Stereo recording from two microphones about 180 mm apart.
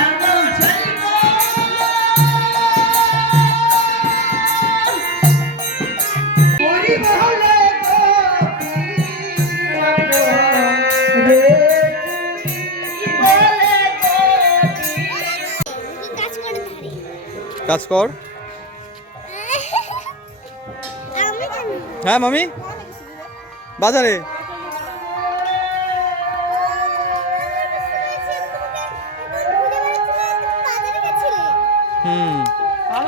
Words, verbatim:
কাজ কর। হ্যাঁ মামি বাজারে হুম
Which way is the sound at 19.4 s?
45° left (ahead or behind).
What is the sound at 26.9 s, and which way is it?
Music, 45° right (ahead or behind).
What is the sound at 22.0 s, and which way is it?
A man's voice, 10° left (ahead or behind).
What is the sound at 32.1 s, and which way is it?
Music, 10° left (ahead or behind).